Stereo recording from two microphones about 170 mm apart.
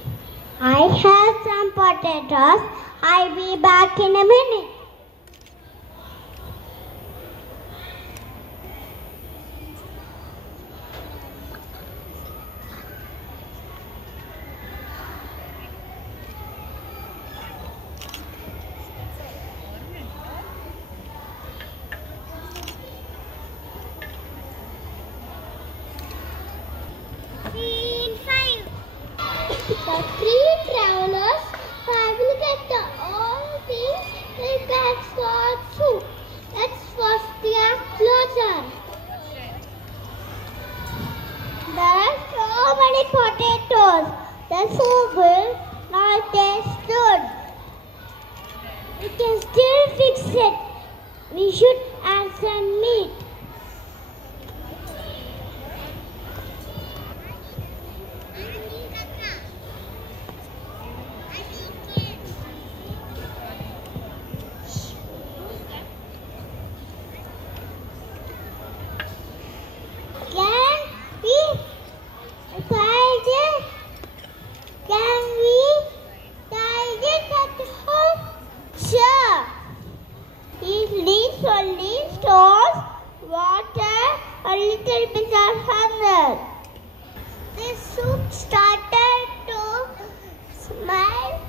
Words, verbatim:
I have some potatoes. I'll be back in a minute. The three travelers finally get the all things they get for soup. Let's first get closer. There are so many potatoes. The soup will not taste good. We can still fix it. We should add some meat. Only stores, water, a little bit of hunger. This soup started to smell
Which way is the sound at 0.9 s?
10° right (ahead or behind).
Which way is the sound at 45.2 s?
10° right (ahead or behind).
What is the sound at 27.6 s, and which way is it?
Child singing, 10° left (ahead or behind).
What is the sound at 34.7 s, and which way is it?
Child singing, 20° left (ahead or behind).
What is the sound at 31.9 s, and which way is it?
Children playing, 20° left (ahead or behind).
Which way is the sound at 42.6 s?
10° right (ahead or behind).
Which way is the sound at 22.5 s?
40° right (ahead or behind).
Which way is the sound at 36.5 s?
25° left (ahead or behind).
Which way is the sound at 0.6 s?
15° right (ahead or behind).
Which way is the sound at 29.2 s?
30° left (ahead or behind).